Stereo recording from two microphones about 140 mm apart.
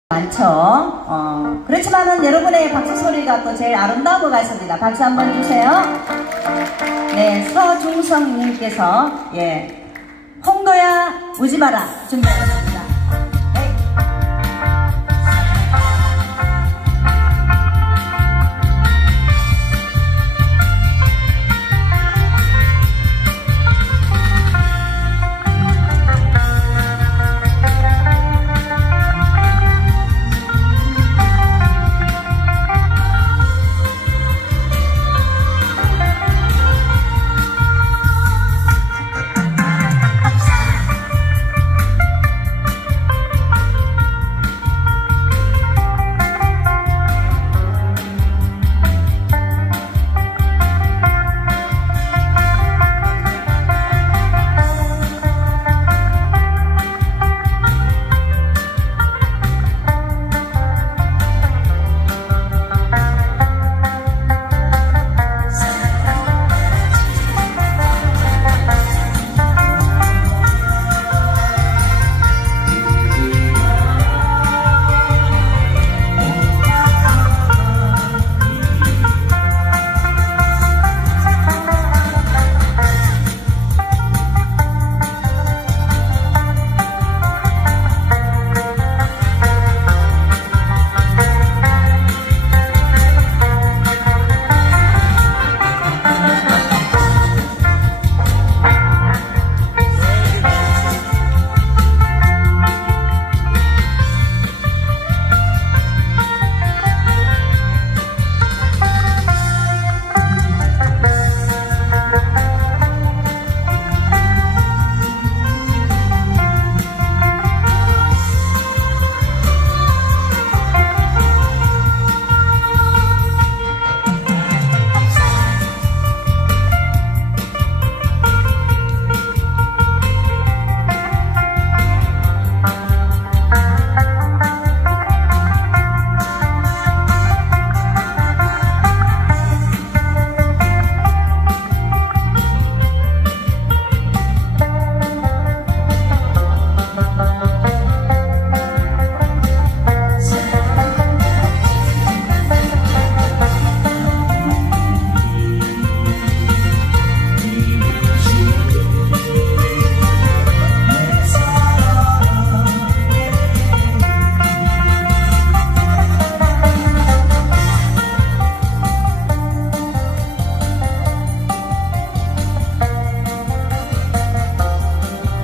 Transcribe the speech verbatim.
많죠. 어, 그렇지만은 여러분의 박수 소리가 또 제일 아름다운 것 같습니다. 박수 한번 주세요. 네, 서중성님께서 예, 홍도야 우지 마라 준비하셨습니다. 네.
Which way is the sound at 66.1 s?
30° right (ahead or behind).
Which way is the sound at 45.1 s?
30° right (ahead or behind).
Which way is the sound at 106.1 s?
35° right (ahead or behind).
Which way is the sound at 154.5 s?
35° right (ahead or behind).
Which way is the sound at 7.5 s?
35° right (ahead or behind).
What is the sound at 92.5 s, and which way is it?
Music, 40° right (ahead or behind).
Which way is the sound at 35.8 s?
45° right (ahead or behind).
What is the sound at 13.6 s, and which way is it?
Music, 30° right (ahead or behind).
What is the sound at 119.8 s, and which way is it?
Music, 40° right (ahead or behind).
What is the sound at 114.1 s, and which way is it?
Music, 35° right (ahead or behind).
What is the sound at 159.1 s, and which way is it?
Music, 35° right (ahead or behind).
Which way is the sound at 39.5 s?
15° right (ahead or behind).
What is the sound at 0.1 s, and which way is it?
A woman's voice, 30° right (ahead or behind).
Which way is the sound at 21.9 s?
35° right (ahead or behind).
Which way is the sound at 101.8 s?
25° right (ahead or behind).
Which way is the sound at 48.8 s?
35° right (ahead or behind).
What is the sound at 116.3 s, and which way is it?
Music, 40° right (ahead or behind).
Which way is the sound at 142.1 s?
35° right (ahead or behind).